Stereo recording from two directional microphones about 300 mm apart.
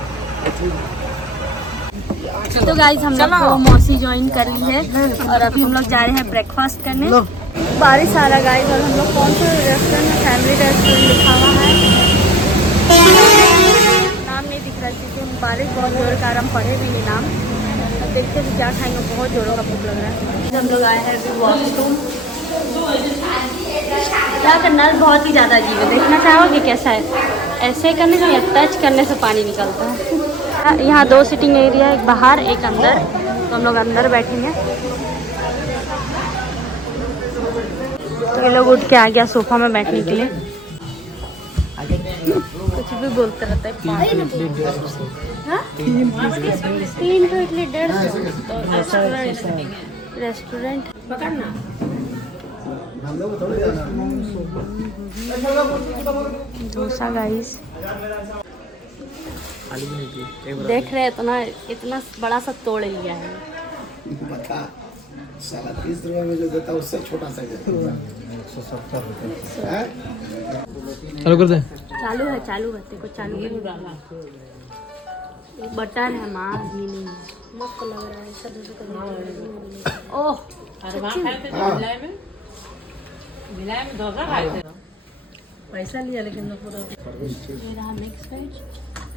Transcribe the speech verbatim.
तो गाइस हम लोग को मौसी ज्वाइन कर ली है और अभी हम लोग जा रहे हैं ब्रेकफास्ट करने। बारिश आ रहा गाइस और हम लोग कौन सा रेस्टोरेंट में, फैमिली रेस्टोरेंट लिखा हुआ है, नाम नहीं दिख रहा क्योंकि बारिश बहुत जोर का, हम पढ़े भी नहीं नाम। तो देखते हैं क्या खाएंगे, बहुत जोरों का भूख लग रहा है। हम लोग आए हैं अभी वॉशरूम। क्या करना है, बहुत ही ज़्यादा अजीब है, देखना चाहोगे कैसा है? ऐसे करने से या टच करने से पानी निकलता है। यहाँ दो सिटिंग एरिया है, एक बाहर एक अंदर, तो हम लोग अंदर बैठेंगे। ये लोग उठ के आ गया सोफा में बैठने के लिए, कुछ भी बोलते रहता है। तीन इडली डेढ़ सौ रेस्टोरेंट पकड़ना। डोसा गाइस देख रहे इतना इतना बड़ा सा तोड़ लिया है। बता साला तीस रुपए में जो देता उससे छोटा सा देता है। चालू कर दे। चालू है चालू है तेरे को चालू है। बटर है माँ भी नहीं मस्त लग रहा है सब। ओह पैसा लिया लेकिन पूरा मिक्स वेज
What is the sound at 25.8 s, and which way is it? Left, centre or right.
A woman's voice, centre.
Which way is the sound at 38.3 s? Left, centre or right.
Centre.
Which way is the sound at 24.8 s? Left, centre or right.
Left.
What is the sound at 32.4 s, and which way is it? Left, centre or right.
A woman's voice, centre.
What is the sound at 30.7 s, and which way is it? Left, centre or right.
A woman's voice, centre.